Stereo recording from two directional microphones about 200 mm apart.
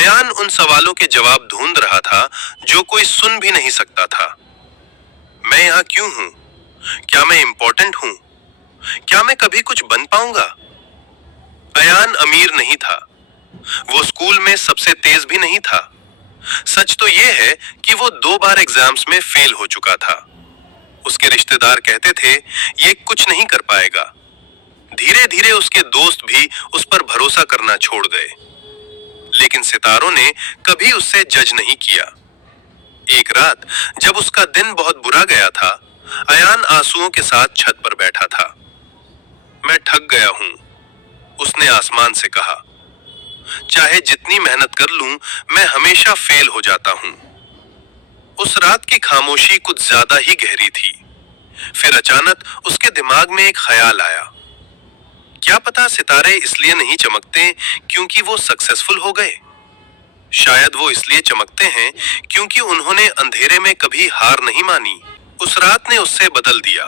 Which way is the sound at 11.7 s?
60° left (ahead or behind).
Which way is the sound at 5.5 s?
60° left (ahead or behind).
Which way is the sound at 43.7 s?
60° left (ahead or behind).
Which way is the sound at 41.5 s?
65° left (ahead or behind).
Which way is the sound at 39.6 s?
60° left (ahead or behind).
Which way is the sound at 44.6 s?
60° left (ahead or behind).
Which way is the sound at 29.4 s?
60° left (ahead or behind).